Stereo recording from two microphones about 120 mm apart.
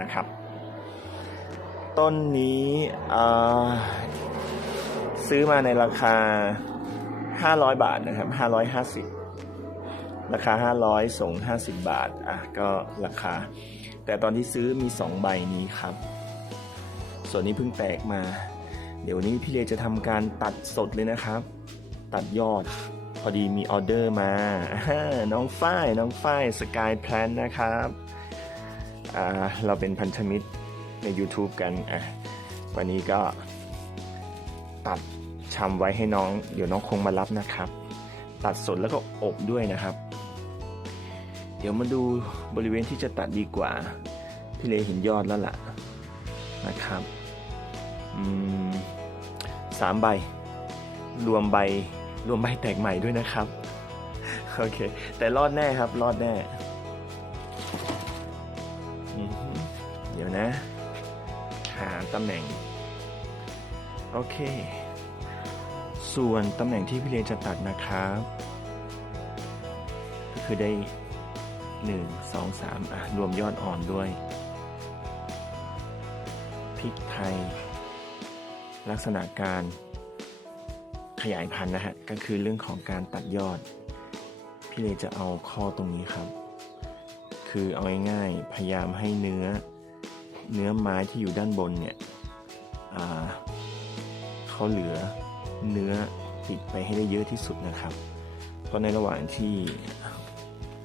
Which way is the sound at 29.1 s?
25° right (ahead or behind).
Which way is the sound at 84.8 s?
20° left (ahead or behind).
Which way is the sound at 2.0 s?
35° left (ahead or behind).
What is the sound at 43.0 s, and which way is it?
Speech, 10° right (ahead or behind).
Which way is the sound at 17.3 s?
40° left (ahead or behind).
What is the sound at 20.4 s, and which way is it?
Speech, 25° left (ahead or behind).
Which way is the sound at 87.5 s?
40° left (ahead or behind).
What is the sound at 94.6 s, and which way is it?
Speech, 30° left (ahead or behind).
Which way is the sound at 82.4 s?
20° left (ahead or behind).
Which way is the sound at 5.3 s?
25° left (ahead or behind).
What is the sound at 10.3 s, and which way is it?
Speech, 20° left (ahead or behind).